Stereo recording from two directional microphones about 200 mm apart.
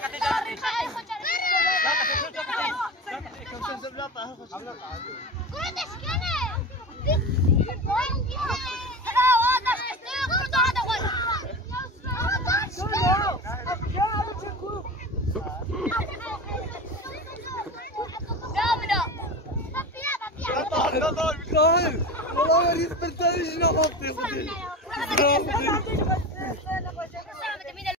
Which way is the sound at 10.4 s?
Centre (ahead or behind).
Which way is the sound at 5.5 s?
Centre (ahead or behind).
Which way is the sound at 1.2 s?
45° left (ahead or behind).